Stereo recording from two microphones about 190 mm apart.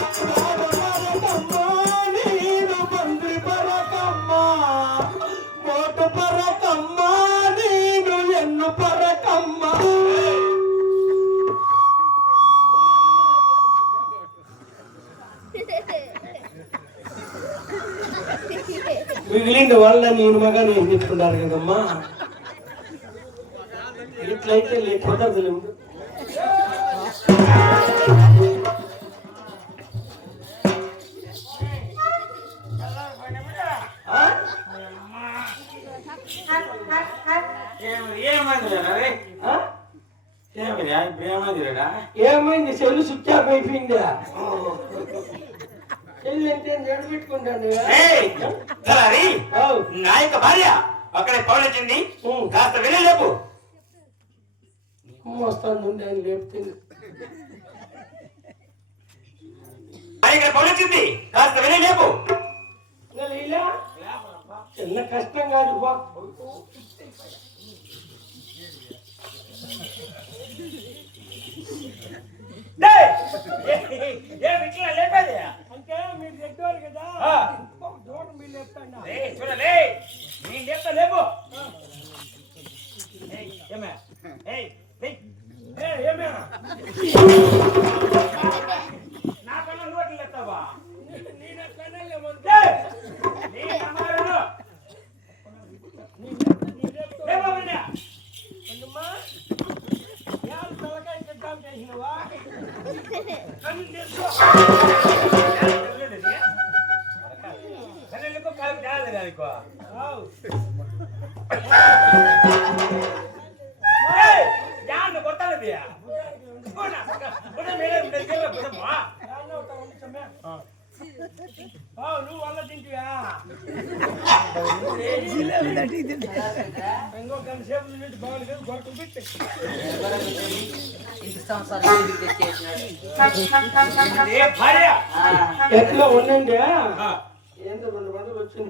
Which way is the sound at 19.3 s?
35° right (ahead or behind).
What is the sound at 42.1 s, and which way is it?
Music, 35° right (ahead or behind).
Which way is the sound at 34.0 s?
35° right (ahead or behind).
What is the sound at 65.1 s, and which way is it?
A man's voice, 40° right (ahead or behind).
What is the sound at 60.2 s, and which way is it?
A man's voice, 35° right (ahead or behind).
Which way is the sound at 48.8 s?
35° right (ahead or behind).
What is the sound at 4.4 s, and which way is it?
Music, 35° right (ahead or behind).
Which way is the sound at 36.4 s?
35° right (ahead or behind).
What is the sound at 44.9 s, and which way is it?
Speech, 40° right (ahead or behind).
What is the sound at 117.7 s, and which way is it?
A man's voice, 35° right (ahead or behind).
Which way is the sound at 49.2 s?
35° right (ahead or behind).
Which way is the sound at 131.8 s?
65° right (ahead or behind).